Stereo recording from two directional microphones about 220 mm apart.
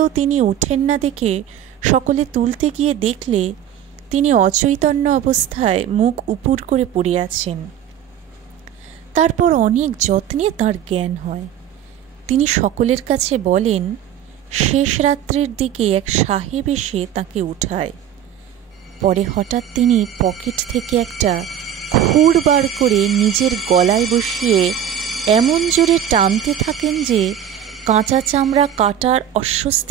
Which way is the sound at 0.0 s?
35° right (ahead or behind).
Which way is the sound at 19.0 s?
35° right (ahead or behind).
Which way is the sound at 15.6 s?
30° right (ahead or behind).